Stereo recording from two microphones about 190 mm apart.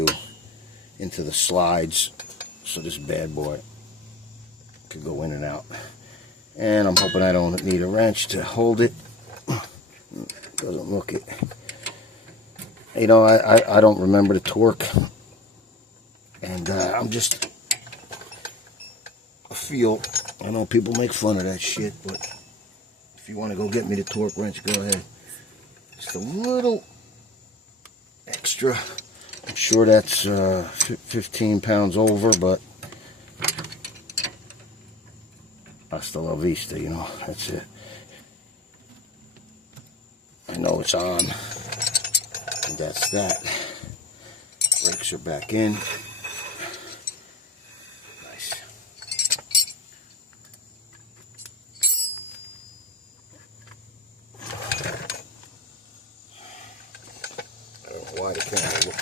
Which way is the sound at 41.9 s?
55° left (ahead or behind).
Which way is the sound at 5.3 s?
25° left (ahead or behind).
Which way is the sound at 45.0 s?
35° left (ahead or behind).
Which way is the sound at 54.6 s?
55° left (ahead or behind).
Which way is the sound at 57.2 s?
55° left (ahead or behind).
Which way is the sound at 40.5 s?
30° left (ahead or behind).